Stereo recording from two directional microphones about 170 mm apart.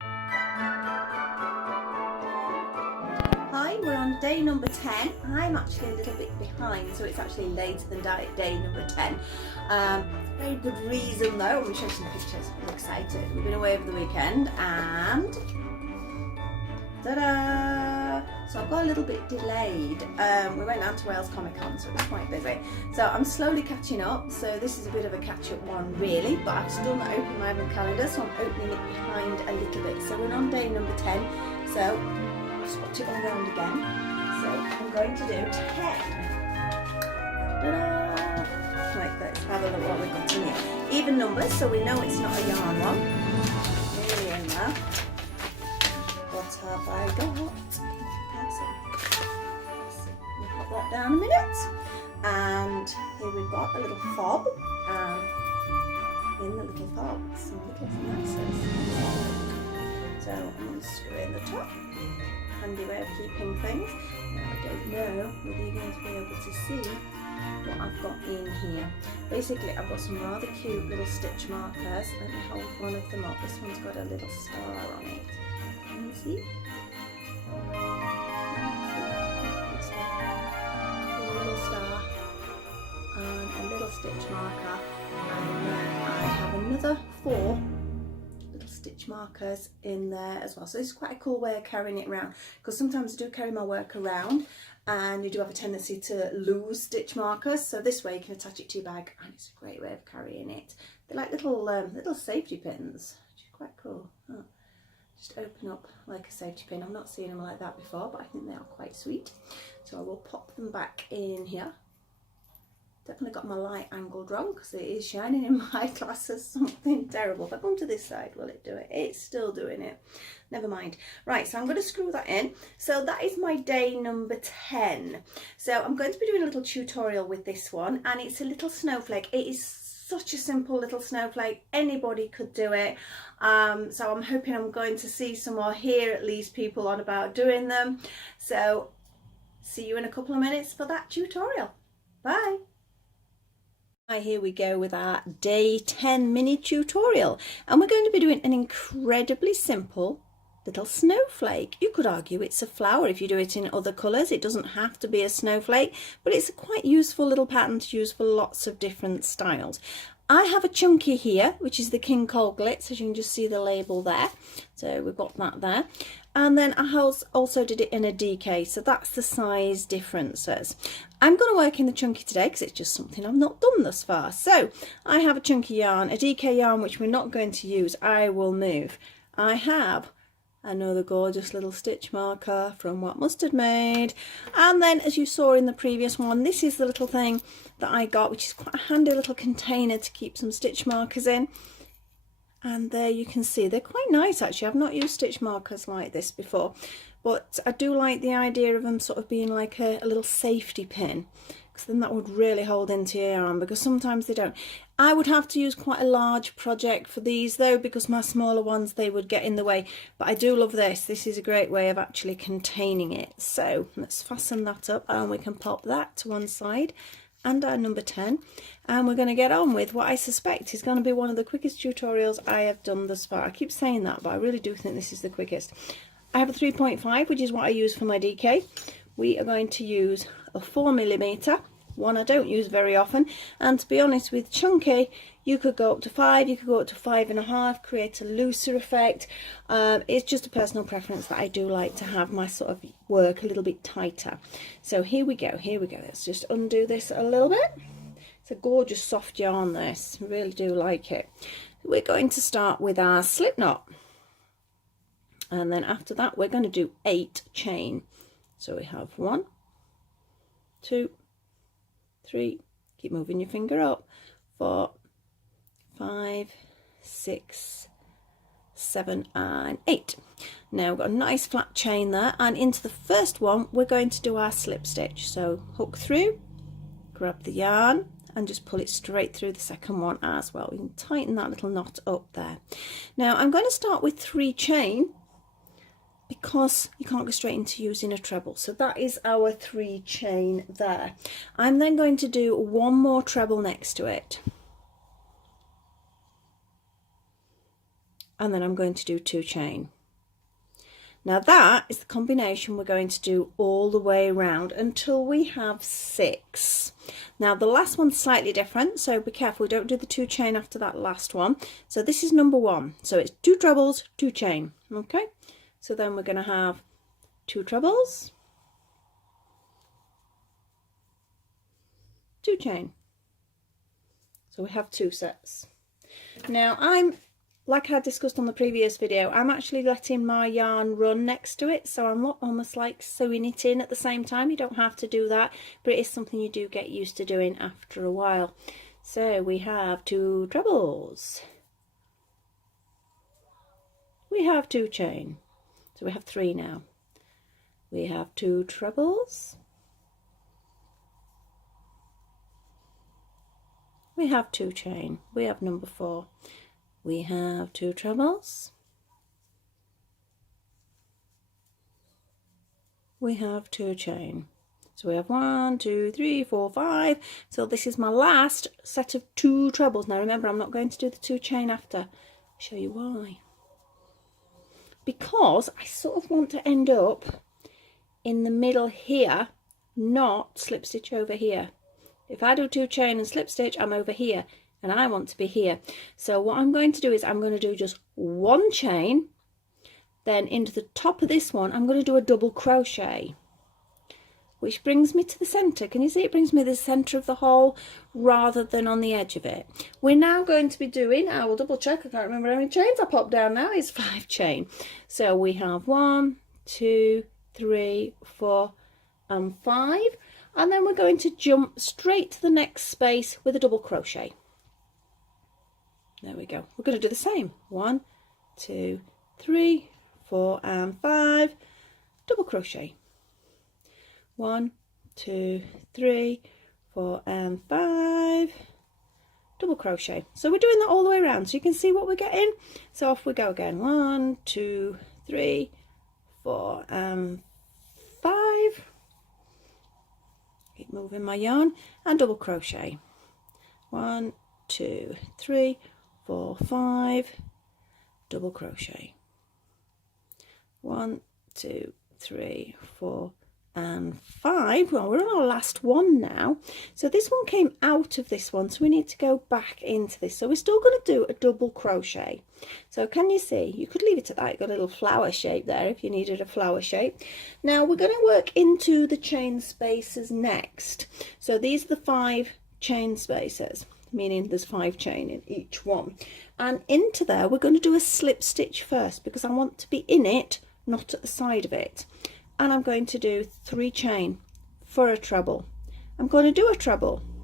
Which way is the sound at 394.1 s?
40° left (ahead or behind).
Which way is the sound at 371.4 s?
40° left (ahead or behind).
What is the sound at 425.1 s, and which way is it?
Speech, 40° left (ahead or behind).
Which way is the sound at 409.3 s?
55° left (ahead or behind).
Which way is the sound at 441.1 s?
40° left (ahead or behind).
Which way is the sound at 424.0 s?
40° left (ahead or behind).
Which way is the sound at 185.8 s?
40° left (ahead or behind).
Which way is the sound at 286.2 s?
40° left (ahead or behind).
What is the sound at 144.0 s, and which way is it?
Speech, 35° left (ahead or behind).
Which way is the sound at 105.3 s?
20° left (ahead or behind).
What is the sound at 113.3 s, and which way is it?
A woman's voice, 20° left (ahead or behind).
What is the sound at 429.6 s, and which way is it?
Speech, 40° left (ahead or behind).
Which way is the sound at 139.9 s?
10° right (ahead or behind).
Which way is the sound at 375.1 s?
40° left (ahead or behind).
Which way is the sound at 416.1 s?
40° left (ahead or behind).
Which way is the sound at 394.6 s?
40° left (ahead or behind).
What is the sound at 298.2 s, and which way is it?
Speech, 35° left (ahead or behind).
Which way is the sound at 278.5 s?
35° left (ahead or behind).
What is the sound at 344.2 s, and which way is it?
Speech, 40° left (ahead or behind).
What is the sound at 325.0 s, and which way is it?
Speech, 50° left (ahead or behind).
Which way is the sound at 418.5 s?
40° left (ahead or behind).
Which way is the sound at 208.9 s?
40° left (ahead or behind).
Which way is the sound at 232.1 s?
40° left (ahead or behind).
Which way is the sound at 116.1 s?
20° left (ahead or behind).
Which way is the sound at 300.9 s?
35° left (ahead or behind).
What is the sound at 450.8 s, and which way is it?
Speech, 40° left (ahead or behind).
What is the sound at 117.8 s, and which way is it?
Speech, centre (ahead or behind).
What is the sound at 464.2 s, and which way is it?
Speech, 40° left (ahead or behind).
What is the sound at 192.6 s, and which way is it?
Speech, 35° left (ahead or behind).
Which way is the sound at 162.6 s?
35° left (ahead or behind).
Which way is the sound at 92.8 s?
20° left (ahead or behind).